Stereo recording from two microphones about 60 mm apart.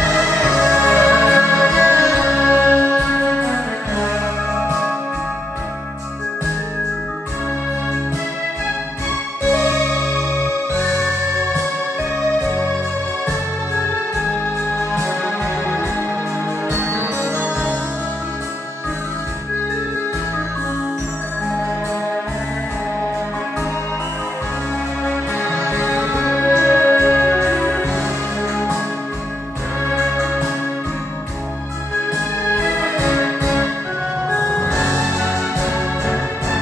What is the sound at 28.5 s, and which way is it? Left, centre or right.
Music, left.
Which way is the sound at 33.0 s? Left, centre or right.
Left.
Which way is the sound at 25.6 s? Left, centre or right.
Left.